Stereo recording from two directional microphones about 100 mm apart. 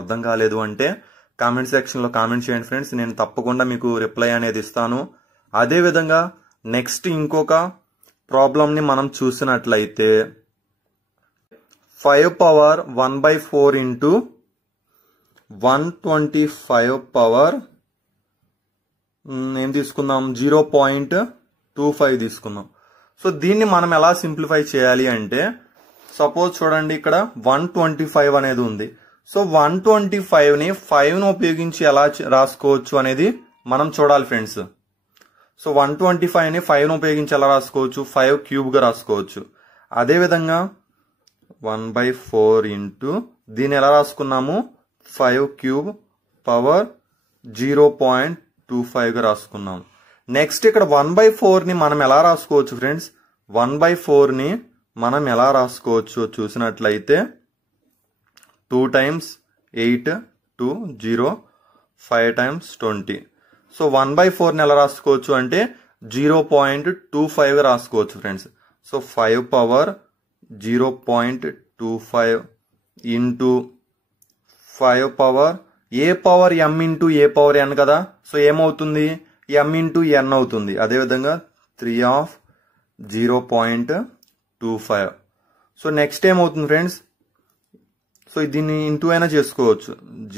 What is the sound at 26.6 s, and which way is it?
Speech, 20° left (ahead or behind).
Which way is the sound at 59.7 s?
15° left (ahead or behind).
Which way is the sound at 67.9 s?
15° left (ahead or behind).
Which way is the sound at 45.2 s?
20° left (ahead or behind).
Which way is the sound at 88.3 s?
25° left (ahead or behind).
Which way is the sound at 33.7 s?
5° left (ahead or behind).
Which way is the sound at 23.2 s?
20° left (ahead or behind).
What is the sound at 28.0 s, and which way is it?
Speech, 25° left (ahead or behind).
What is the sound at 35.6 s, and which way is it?
A man's voice, 20° left (ahead or behind).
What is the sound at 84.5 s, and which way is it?
Speech, 15° left (ahead or behind).